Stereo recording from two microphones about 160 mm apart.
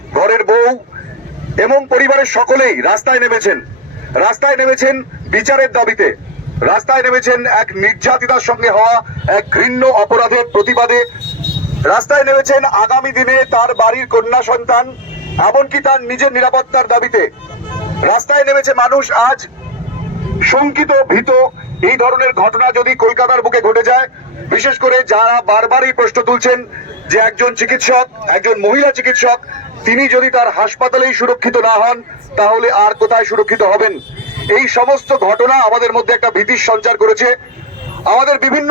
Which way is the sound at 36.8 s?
40° right (ahead or behind).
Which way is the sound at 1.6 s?
90° right.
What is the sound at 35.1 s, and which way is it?
Speech, 40° right (ahead or behind).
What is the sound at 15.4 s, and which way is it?
A man's voice, 65° left (ahead or behind).